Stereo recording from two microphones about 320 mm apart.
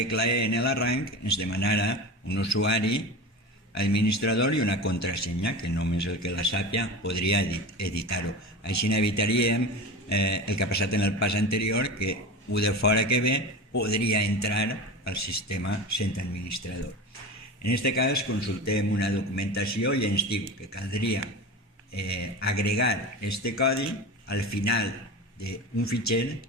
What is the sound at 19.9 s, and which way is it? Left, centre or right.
A man's voice, left.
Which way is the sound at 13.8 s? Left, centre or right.
Left.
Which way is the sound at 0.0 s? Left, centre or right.
Left.